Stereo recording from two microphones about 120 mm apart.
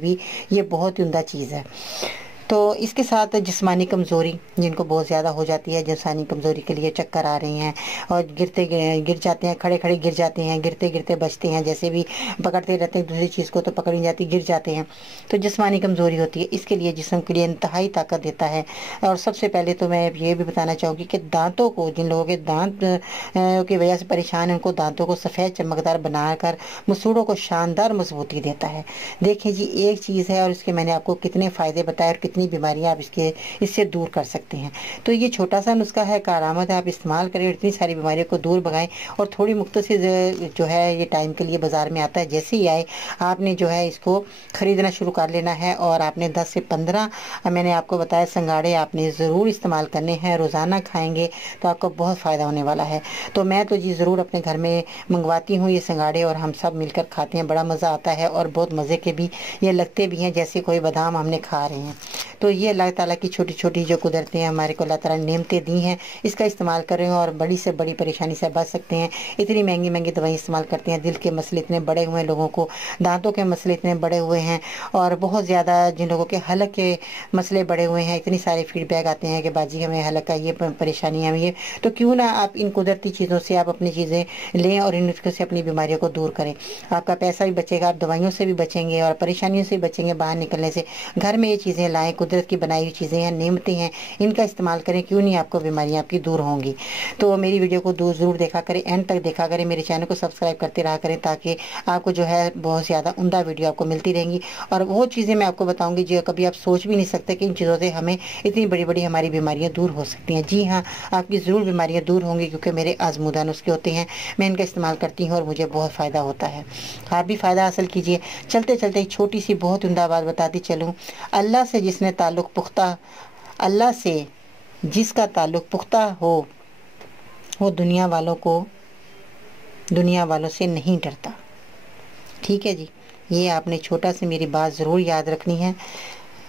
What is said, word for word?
भी ये बहुत ही उम्दा चीज़ है। तो इसके साथ जिस्मानी कमज़ोरी जिनको बहुत ज़्यादा हो जाती है, जिस्मानी कमज़ोरी के लिए चक्कर आ रही हैं और गिरते गिर जाते हैं, खड़े खड़े गिर जाते हैं, गिरते गिरते बचते हैं, जैसे भी पकड़ते रहते हैं दूसरी चीज़ को तो पकड़ नहीं जाती, गिर जाते हैं, तो जिस्मानी कमज़ोरी होती है। इसके लिए जिस्म के लिए इंतहाई ताकत देता है। और सबसे पहले तो मैं ये भी बताना चाहूँगी कि दाँतों को, जिन लोगों के दाँत की वजह से परेशान हैं, उनको दाँतों को सफ़ेद चमकदार बनाकर मसूड़ों को शानदार मजबूती देता है। देखें जी, एक चीज़ है और इसके मैंने आपको कितने फ़ायदे बताए और कितनी बीमारियां आप इसके इससे दूर कर सकते हैं। तो ये छोटा सा नुस्खा है, कारआमद है, आप इस्तेमाल करें, इतनी सारी बीमारियों को दूर भगाएं। और थोड़ी मुख्तसर जो है ये टाइम के लिए बाज़ार में आता है, जैसे ही आए आपने जो है इसको ख़रीदना शुरू कर लेना है और आपने दस से पंद्रह मैंने आपको बताया संगाड़े आपने ज़रूर इस्तेमाल करने हैं। रोज़ाना खाएँगे तो आपको बहुत फ़ायदा होने वाला है। तो मैं तो जी ज़रूर अपने घर में मंगवाती हूँ ये संगाड़े और हम सब मिलकर खाते हैं, बड़ा मज़ा आता है और बहुत मज़े के भी ये लगते भी हैं, जैसे कोई बादाम हमने खा रहे हैं। तो ये अल्लाह ताला की छोटी छोटी जो कुदरतें हैं, हमारे को अल्लाह ताला ने नेमतें दी हैं, इसका इस्तेमाल करें और बड़ी से बड़ी परेशानी से बच सकते हैं। इतनी महंगी महंगी दवाई इस्तेमाल करते हैं, दिल के मसले इतने बड़े हुए हैं लोगों को, दांतों के मसले इतने बड़े हुए हैं और बहुत ज़्यादा जिन लोगों के हलक के मसले बड़े हुए हैं, इतनी सारे फीडबैक आते हैं कि बाजी हमें हलक का ये परेशानी है ये, तो क्यों ना आप इन कुदरती चीज़ों से आप अपनी चीज़ें लें और इन से अपनी बीमारियों को दूर करें। आपका पैसा भी बचेगा, आप दवाइयों से भी बचेंगे और परेशानियों से भी बचेंगे बाहर निकलने से। घर में ये चीज़ें लाएँ, कुदरत की बनाई हुई चीज़ें हैं, नेमतें हैं, इनका इस्तेमाल करें, क्यों नहीं आपको बीमारियां आपकी दूर होंगी। तो मेरी वीडियो को दूर ज़रूर देखा करें, एंड तक देखा करें, मेरे चैनल को सब्सक्राइब करते रहा करें ताकि आपको जो है बहुत ज़्यादा उम्दा वीडियो आपको मिलती रहेंगी। और वो चीज़ें मैं आपको बताऊंगी जो कभी आप सोच भी नहीं सकते कि इन चीज़ों से हमें इतनी बड़ी बड़ी हमारी बीमारियाँ दूर हो सकती हैं। जी हाँ, आपकी ज़रूर बीमारियाँ दूर होंगी क्योंकि मेरे आज़मूदा नुस्खे होते हैं, मैं इनका इस्तेमाल करती हूँ और मुझे बहुत फ़ायदा होता है। आप भी फ़ायदा हासिल कीजिए। चलते चलते एक छोटी सी बहुत उम्दा बात बताती चलूँ। अल्लाह से जिसने ताल्लुक़ पुख्ता अल्लाह से जिसका ताल्लुक़ पुख्ता हो वो दुनिया वालों को दुनिया वालों से नहीं डरता। ठीक है जी, ये आपने छोटा सी मेरी बात ज़रूर याद रखनी है।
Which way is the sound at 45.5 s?
15° right (ahead or behind).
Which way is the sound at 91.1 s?
15° right (ahead or behind).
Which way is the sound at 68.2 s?
20° right (ahead or behind).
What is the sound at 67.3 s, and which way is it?
Speech, 25° right (ahead or behind).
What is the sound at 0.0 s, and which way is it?
Speech, 20° right (ahead or behind).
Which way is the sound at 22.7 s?
15° right (ahead or behind).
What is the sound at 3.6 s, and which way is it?
Speech, 5° right (ahead or behind).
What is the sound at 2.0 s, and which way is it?
Speech, 5° right (ahead or behind).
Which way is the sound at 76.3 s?
15° right (ahead or behind).